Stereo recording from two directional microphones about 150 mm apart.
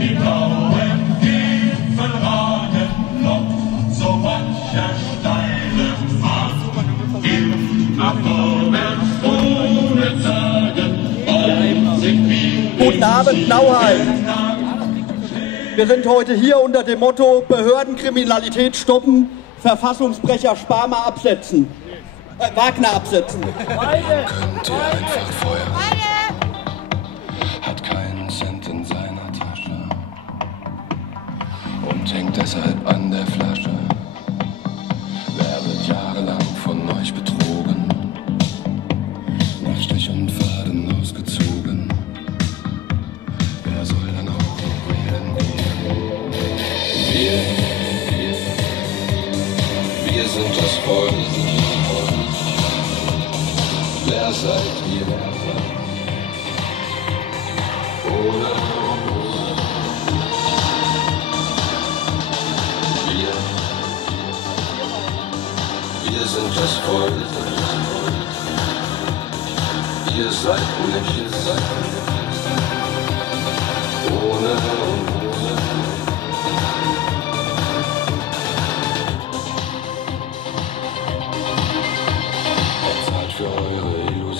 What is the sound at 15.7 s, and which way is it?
A man's voice, 35° left (ahead or behind).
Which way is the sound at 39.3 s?
30° left (ahead or behind).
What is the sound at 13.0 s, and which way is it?
Music, 40° left (ahead or behind).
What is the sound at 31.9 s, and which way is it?
Music, 40° left (ahead or behind).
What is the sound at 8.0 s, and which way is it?
Music, centre (ahead or behind).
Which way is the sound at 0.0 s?
35° left (ahead or behind).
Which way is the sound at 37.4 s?
45° left (ahead or behind).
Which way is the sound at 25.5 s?
30° left (ahead or behind).